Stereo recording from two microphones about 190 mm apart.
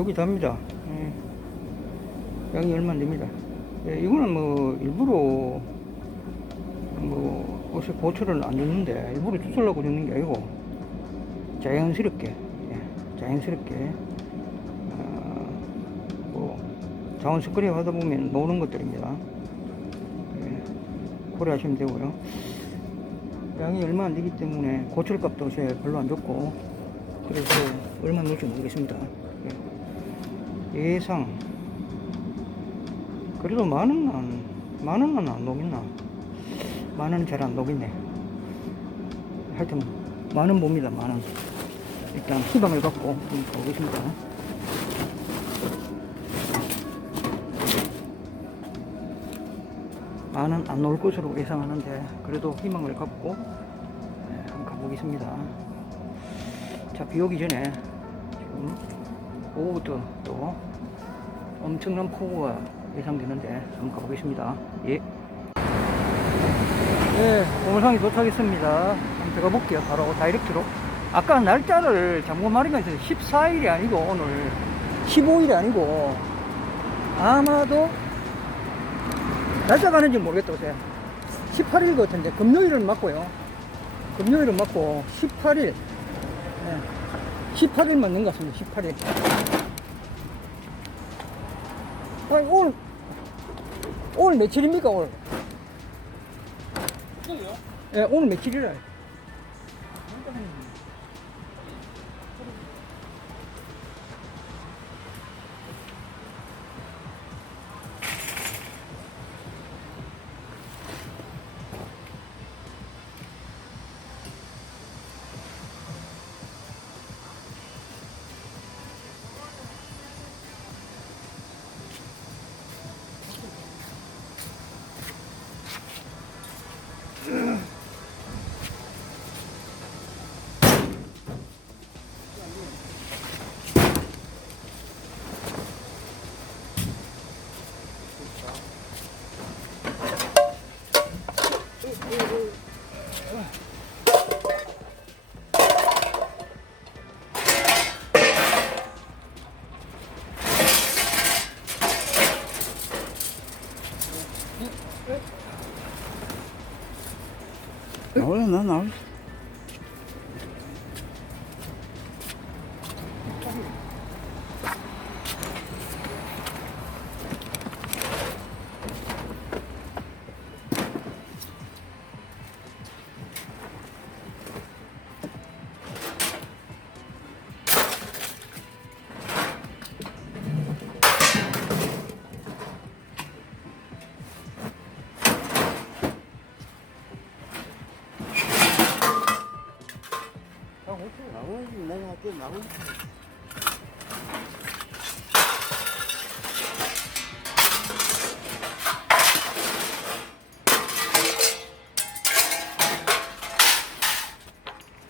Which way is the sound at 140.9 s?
20° right (ahead or behind).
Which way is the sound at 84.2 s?
5° right (ahead or behind).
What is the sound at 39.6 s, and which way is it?
Speech, 5° left (ahead or behind).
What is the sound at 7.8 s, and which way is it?
Speech, 5° left (ahead or behind).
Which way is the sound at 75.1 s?
25° right (ahead or behind).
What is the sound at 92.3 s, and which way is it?
Speech, 40° right (ahead or behind).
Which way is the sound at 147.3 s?
5° left (ahead or behind).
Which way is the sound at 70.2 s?
10° left (ahead or behind).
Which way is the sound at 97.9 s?
20° right (ahead or behind).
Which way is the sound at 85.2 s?
20° right (ahead or behind).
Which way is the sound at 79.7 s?
15° right (ahead or behind).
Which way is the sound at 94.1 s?
30° right (ahead or behind).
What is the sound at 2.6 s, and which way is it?
Speech, 5° left (ahead or behind).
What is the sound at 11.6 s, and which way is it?
Speech, 5° left (ahead or behind).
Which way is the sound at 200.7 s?
5° right (ahead or behind).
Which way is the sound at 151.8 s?
Centre (ahead or behind).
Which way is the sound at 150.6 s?
Centre (ahead or behind).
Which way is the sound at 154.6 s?
30° right (ahead or behind).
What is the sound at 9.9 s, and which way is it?
Speech, 10° left (ahead or behind).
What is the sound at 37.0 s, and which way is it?
Speech, 5° left (ahead or behind).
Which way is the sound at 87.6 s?
25° right (ahead or behind).